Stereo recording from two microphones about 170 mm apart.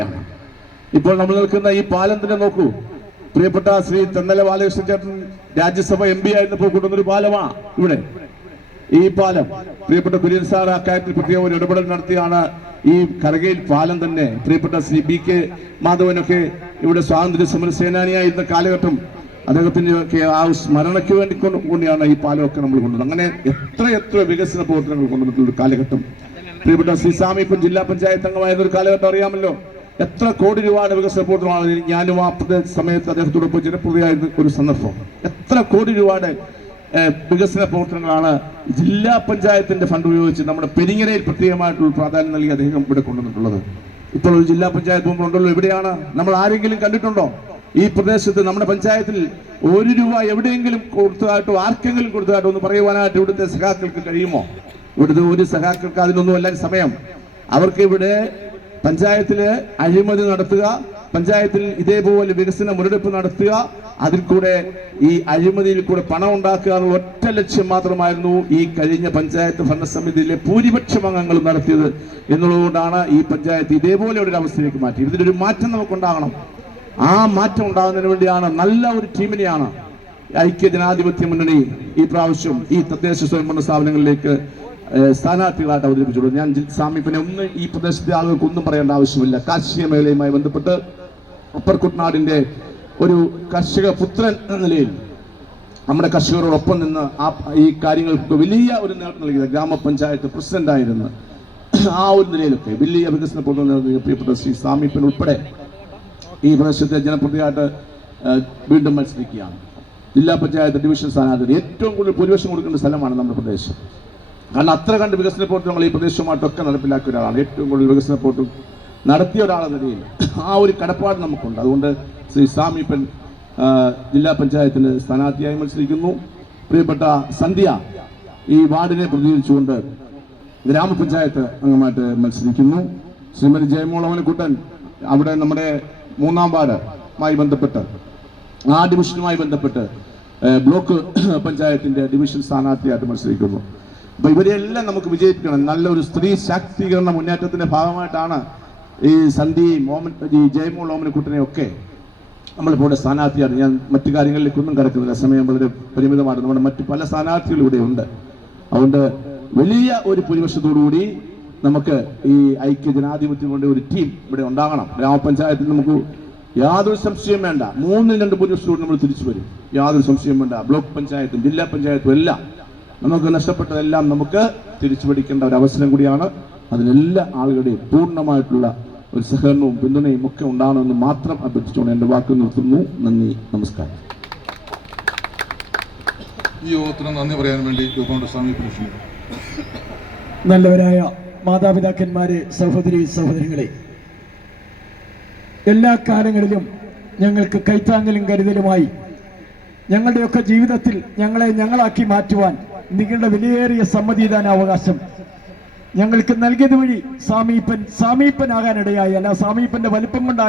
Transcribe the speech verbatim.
ഇപ്പോൾ നമ്മൾ നിൽക്കുന്ന ഈ പാലം തന്നെ നോക്കൂ. പ്രിയപ്പെട്ട ശ്രീ തെന്നല ബാലകൃഷ്ണൻ ചേട്ടൻ രാജ്യസഭ എം പി ആയിരുന്നപ്പോൾ കൊണ്ടുവന്നൊരു പാലമാണ് ഇവിടെ. ഈ പാലം പ്രിയപ്പെട്ട കുര്യൻ സാർ അക്കാര്യത്തിൽ പ്രത്യേക ഒരു ഇടപെടൽ നടത്തിയാണ് ഈ കരകയിൽ പാലം തന്നെ. പ്രിയപ്പെട്ട ശ്രീ ബി കെ മാധവനൊക്കെ ഇവിടെ സ്വാതന്ത്ര്യ സമര സേനാനിയായിരുന്ന കാലഘട്ടം അദ്ദേഹത്തിന്റെ ഒക്കെ ആ സ്മരണയ്ക്ക് വേണ്ടി കൊണ്ടാണ് ഈ പാലമൊക്കെ നമ്മൾ കൊണ്ടുവന്നത്. അങ്ങനെ എത്ര എത്ര വികസന പ്രവർത്തനങ്ങൾ കൊണ്ടുവന്നിട്ടുള്ള കാലഘട്ടം. പ്രിയപ്പെട്ട ശ്രീ സ്വാമി ഇപ്പം ജില്ലാ പഞ്ചായത്ത് അംഗമായിരുന്ന ഒരു കാലഘട്ടം അറിയാമല്ലോ. എത്ര കോടി രൂപയുടെ വികസന പ്രവർത്തനമാണ്. ഞാനും ആ സമയത്ത് അദ്ദേഹത്തോടൊപ്പം ജനപ്രതിയായിരുന്ന ഒരു സന്ദർഭം. എത്ര കോടി രൂപയുടെ വികസന പ്രവർത്തനങ്ങളാണ് ജില്ലാ പഞ്ചായത്തിന്റെ ഫണ്ട് ഉപയോഗിച്ച് നമ്മുടെ പെരിങ്ങരയിൽ പ്രത്യേകമായിട്ടുള്ള പ്രാധാന്യം നൽകി അദ്ദേഹം ഇവിടെ കൊണ്ടുവന്നിട്ടുള്ളത്. ഇപ്പോൾ ഒരു ജില്ലാ പഞ്ചായത്ത് മുമ്പ് ഉണ്ടല്ലോ. എവിടെയാണ് നമ്മൾ ആരെങ്കിലും കണ്ടിട്ടുണ്ടോ ഈ പ്രദേശത്ത് നമ്മുടെ പഞ്ചായത്തിൽ ഒരു രൂപ എവിടെയെങ്കിലും കൊടുത്തതായിട്ടോ ആർക്കെങ്കിലും കൊടുത്തതായിട്ടോ ഒന്ന് പറയുവാനായിട്ട് ഇവിടുത്തെ സഖാക്കൾക്ക് കഴിയുമോ? ഇവിടുത്തെ ഒരു സഖാക്കൾക്ക് അതിനൊന്നും അല്ല സമയം. അവർക്ക് ഇവിടെ പഞ്ചായത്തില് അഴിമതി നടത്തുക, പഞ്ചായത്തിൽ ഇതേപോലെ വികസന മുരടിപ്പ് നടത്തുക, അതിൽ കൂടെ ഈ അഴിമതിയിൽ കൂടെ പണം ഉണ്ടാക്കുക എന്നുള്ള ഒറ്റ ലക്ഷ്യം മാത്രമായിരുന്നു ഈ കഴിഞ്ഞ പഞ്ചായത്ത് ഭരണസമിതിയിലെ ഭൂരിപക്ഷം അംഗങ്ങളും നടത്തിയത് എന്നുള്ളതുകൊണ്ടാണ് ഈ പഞ്ചായത്ത് ഇതേപോലെ ഒരു അവസ്ഥയിലേക്ക് മാറ്റി. ഇതിലൊരു മാറ്റം നമുക്കുണ്ടാകണം. ആ മാറ്റം ഉണ്ടാകുന്നതിന് വേണ്ടിയാണ് നല്ല ഒരു ടീമിനെയാണ് ഐക്യ ജനാധിപത്യ മുന്നണി ഈ പ്രാവശ്യം ഈ തദ്ദേശ സ്വയംഭരണ സ്ഥാപനങ്ങളിലേക്ക് സ്ഥാനാർത്ഥികളായിട്ട് അവതരിപ്പിച്ചുള്ളൂ. ഞാൻ സാമീപ്യനെ ഒന്ന് ഈ പ്രദേശത്തെ ആളുകൾക്ക് ഒന്നും പറയേണ്ട ആവശ്യമില്ല. കാർഷിക മേഖലയുമായി ബന്ധപ്പെട്ട് അപ്പർ കുട്ടനാടിന്റെ ഒരു കർഷക പുത്രൻ എന്ന നിലയിൽ നമ്മുടെ കർഷകരോടൊപ്പം നിന്ന് ആ ഈ കാര്യങ്ങൾക്ക് വലിയ ഒരു നേട്ടം നൽകിയത് ഗ്രാമപഞ്ചായത്ത് പ്രസിഡന്റ് ആയിരുന്നു. ആ ഒരു നിലയിലൊക്കെ വലിയ വികസന പ്രവർത്തനം പ്രിയപ്പെട്ട ശ്രീ സാമീപ്യൻ ഉൾപ്പെടെ ഈ പ്രദേശത്തെ ജനപ്രതിയായിട്ട് വീണ്ടും മത്സരിക്കുകയാണ്. ജില്ലാ പഞ്ചായത്ത് ഡിവിഷൻ സ്ഥാനാർത്ഥി ഏറ്റവും കൂടുതൽ ഭൂരിപക്ഷം കൊടുക്കേണ്ട സ്ഥലമാണ് നമ്മുടെ പ്രദേശം. കാരണം അത്ര കണ്ട് വികസന പ്രവർത്തനങ്ങൾ ഈ പ്രദേശവുമായിട്ടൊക്കെ നടപ്പിലാക്കിയ ഒരാളാണ്. ഏറ്റവും കൂടുതൽ വികസന പ്രവർത്തനം നടത്തിയ ഒരാളെന്ന നിലയിൽ ആ ഒരു കടപ്പാട് നമുക്കുണ്ട്. അതുകൊണ്ട് ശ്രീ സാമീപ്പൻ ജില്ലാ പഞ്ചായത്തിൻ്റെ സ്ഥാനാർത്ഥിയായി മത്സരിക്കുന്നു. പ്രിയപ്പെട്ട സന്ധ്യ ഈ വാർഡിനെ പ്രതിനിധീകരിച്ചുകൊണ്ട് ഗ്രാമപഞ്ചായത്ത് അംഗമായിട്ട് മത്സരിക്കുന്നു. ശ്രീമതി ജയമോളവനക്കുട്ടൻ അവിടെ നമ്മുടെ മൂന്നാം വാർഡുമായി ബന്ധപ്പെട്ട് ആ ഡിവിഷനുമായി ബന്ധപ്പെട്ട് ബ്ലോക്ക് പഞ്ചായത്തിൻ്റെ ഡിവിഷൻ സ്ഥാനാർത്ഥിയായിട്ട് മത്സരിക്കുന്നു. അപ്പൊ ഇവരെല്ലാം നമുക്ക് വിജയിപ്പിക്കണം. നല്ലൊരു സ്ത്രീ ശാക്തീകരണ മുന്നേറ്റത്തിന്റെ ഭാഗമായിട്ടാണ് ഈ സന്ധ്യയും ഓമൻ ഈ ജയമോൾ ഓമനക്കുട്ടനെയും ഒക്കെ നമ്മളിപ്പോൾ സ്ഥാനാർത്ഥിയാണ്. ഞാൻ മറ്റു കാര്യങ്ങളിലേക്കൊന്നും കിടക്കുന്നില്ല, സമയം വളരെ പരിമിതമാണ്. നമ്മുടെ മറ്റു പല സ്ഥാനാർത്ഥികളും ഇവിടെ ഉണ്ട്. അതുകൊണ്ട് വലിയ ഒരു ഭൂരിപക്ഷത്തോടുകൂടി നമുക്ക് ഈ ഐക്യ ജനാധിപത്യം കൊണ്ട് ഒരു ടീം ഇവിടെ ഉണ്ടാകണം. ഗ്രാമപഞ്ചായത്തിൽ നമുക്ക് യാതൊരു സംശയം വേണ്ട, മൂന്നിൽ രണ്ട് ഭൂരിപക്ഷത്തോട് നമ്മൾ തിരിച്ചു വരും. യാതൊരു സംശയം വേണ്ട. ബ്ലോക്ക് പഞ്ചായത്തും ജില്ലാ പഞ്ചായത്തും എല്ലാം നമുക്ക് നഷ്ടപ്പെട്ടതെല്ലാം നമുക്ക് തിരിച്ചു പിടിക്കേണ്ട ഒരു അവസരം കൂടിയാണ്. അതിനെല്ലാ ആളുകളുടെയും പൂർണ്ണമായിട്ടുള്ള ഒരു സഹകരണവും പിന്തുണയും ഒക്കെ ഉണ്ടാകണമെന്ന് മാത്രം അഭ്യർത്ഥിച്ചുകൊണ്ട് എൻ്റെ വാക്ക് നിർത്തുന്നു. നന്ദി, നമസ്കാരം. ഈ യോഗത്തിന് നന്ദി പറയാൻ വേണ്ടി നല്ലവരായ മാതാപിതാക്കന്മാരെ, സഹോദരി സഹോദരങ്ങളെ, എല്ലാ കാലങ്ങളിലും ഞങ്ങൾക്ക് കൈത്താങ്ങലും കരുതലുമായി ഞങ്ങളുടെയൊക്കെ ജീവിതത്തിൽ ഞങ്ങളെ ഞങ്ങളാക്കി മാറ്റുവാൻ നിങ്ങളുടെ വിലയേറിയ സമ്മതിദാനാവകാശം ഞങ്ങൾക്ക് നൽകിയത് വഴി സാമീപ്പൻ സാമീപ്പനാകാനിടയായി അല്ല സാമീപ്പന്റെ വലിപ്പം കൊണ്ടായി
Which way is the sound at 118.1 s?
10° right (ahead or behind).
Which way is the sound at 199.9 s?
60° right (ahead or behind).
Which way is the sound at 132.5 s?
30° right (ahead or behind).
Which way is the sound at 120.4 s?
10° left (ahead or behind).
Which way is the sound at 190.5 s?
55° right (ahead or behind).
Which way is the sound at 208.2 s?
55° right (ahead or behind).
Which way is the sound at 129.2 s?
10° left (ahead or behind).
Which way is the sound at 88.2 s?
15° right (ahead or behind).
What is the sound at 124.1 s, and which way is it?
A man's voice, 10° left (ahead or behind).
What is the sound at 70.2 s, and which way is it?
A man's voice, 40° right (ahead or behind).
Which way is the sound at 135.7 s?
35° right (ahead or behind).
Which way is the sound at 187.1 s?
30° right (ahead or behind).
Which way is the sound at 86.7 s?
15° right (ahead or behind).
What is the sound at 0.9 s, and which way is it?
A man's voice, 35° right (ahead or behind).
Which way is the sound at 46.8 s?
40° right (ahead or behind).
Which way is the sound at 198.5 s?
30° right (ahead or behind).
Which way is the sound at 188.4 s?
55° right (ahead or behind).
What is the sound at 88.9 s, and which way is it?
A man's voice, 20° left (ahead or behind).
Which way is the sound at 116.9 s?
10° right (ahead or behind).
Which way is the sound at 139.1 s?
30° right (ahead or behind).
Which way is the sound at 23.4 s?
50° right (ahead or behind).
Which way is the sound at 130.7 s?
10° left (ahead or behind).